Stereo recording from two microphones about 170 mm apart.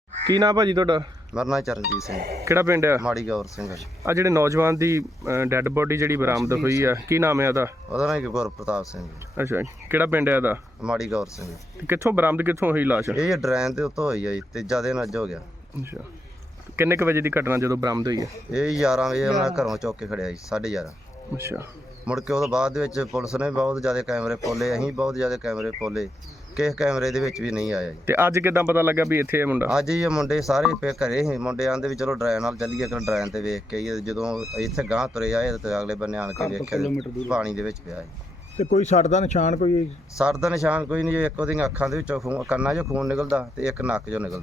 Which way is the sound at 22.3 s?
5° right (ahead or behind).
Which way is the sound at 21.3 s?
15° right (ahead or behind).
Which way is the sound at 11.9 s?
15° right (ahead or behind).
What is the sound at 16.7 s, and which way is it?
Speech, 15° right (ahead or behind).